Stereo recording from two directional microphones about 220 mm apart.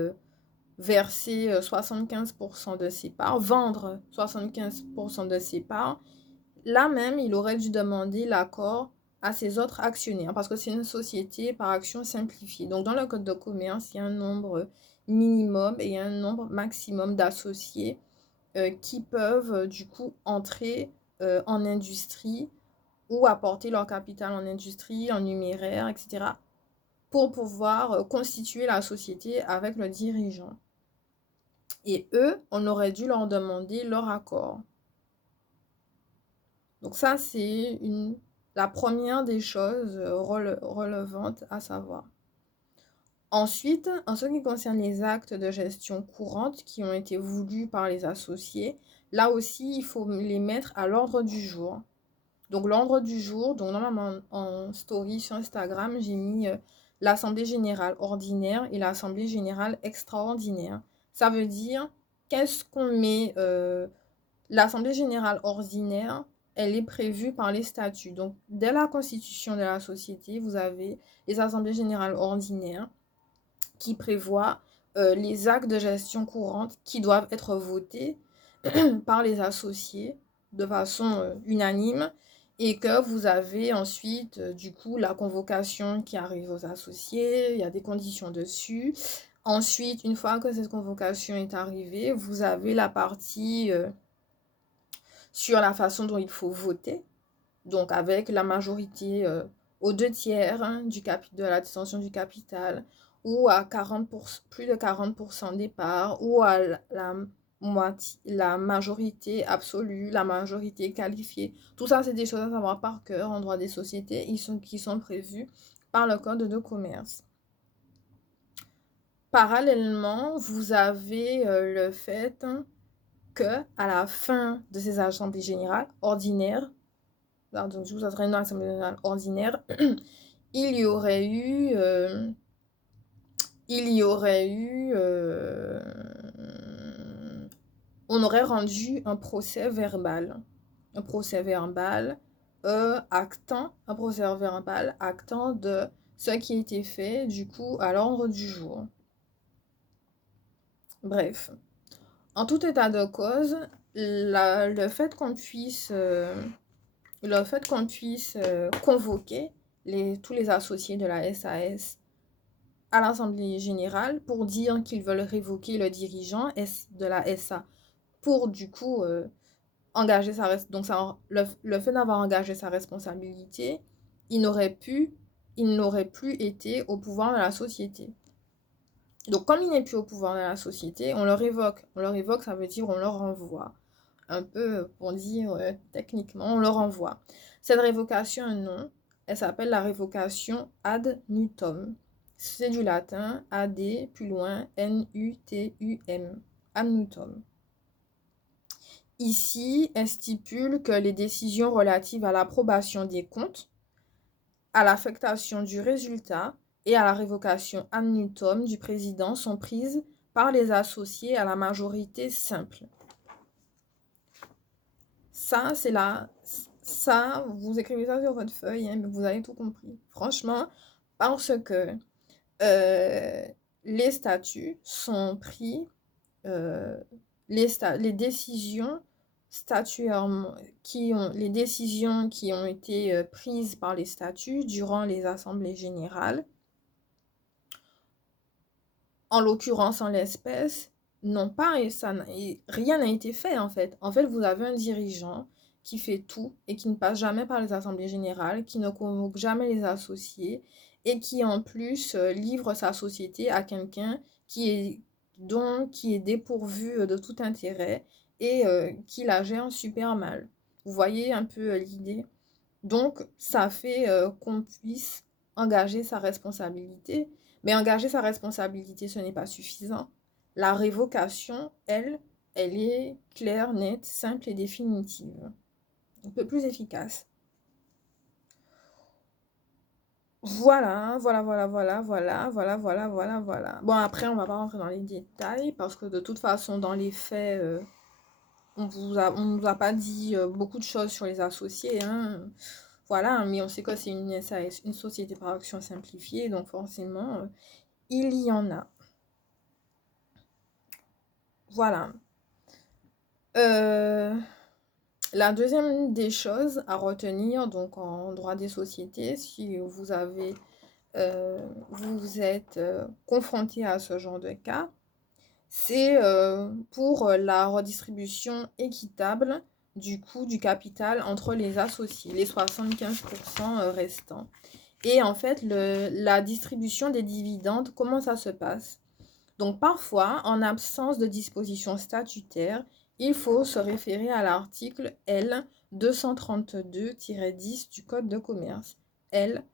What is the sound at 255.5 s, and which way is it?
Speech, centre (ahead or behind).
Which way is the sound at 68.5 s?
Centre (ahead or behind).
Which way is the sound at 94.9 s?
Centre (ahead or behind).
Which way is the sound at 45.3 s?
Centre (ahead or behind).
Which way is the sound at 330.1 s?
Centre (ahead or behind).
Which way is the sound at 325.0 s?
Centre (ahead or behind).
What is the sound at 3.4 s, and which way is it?
Speech, centre (ahead or behind).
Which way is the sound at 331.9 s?
5° left (ahead or behind).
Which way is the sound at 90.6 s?
5° right (ahead or behind).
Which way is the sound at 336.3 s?
60° left (ahead or behind).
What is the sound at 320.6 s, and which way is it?
Speech, centre (ahead or behind).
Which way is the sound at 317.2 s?
Centre (ahead or behind).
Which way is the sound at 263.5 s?
Centre (ahead or behind).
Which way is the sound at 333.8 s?
Centre (ahead or behind).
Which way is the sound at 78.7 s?
5° right (ahead or behind).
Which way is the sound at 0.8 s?
Centre (ahead or behind).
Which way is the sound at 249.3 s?
Centre (ahead or behind).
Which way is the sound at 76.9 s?
Centre (ahead or behind).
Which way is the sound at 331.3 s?
60° left (ahead or behind).